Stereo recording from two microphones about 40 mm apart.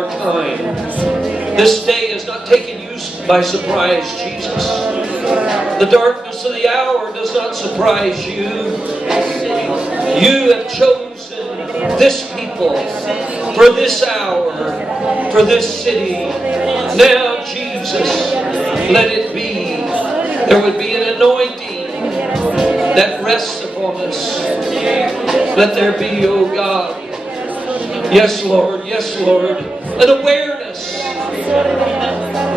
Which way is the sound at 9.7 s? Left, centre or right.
Right.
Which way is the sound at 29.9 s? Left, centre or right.
Centre.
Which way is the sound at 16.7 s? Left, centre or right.
Centre.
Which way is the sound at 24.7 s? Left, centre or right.
Centre.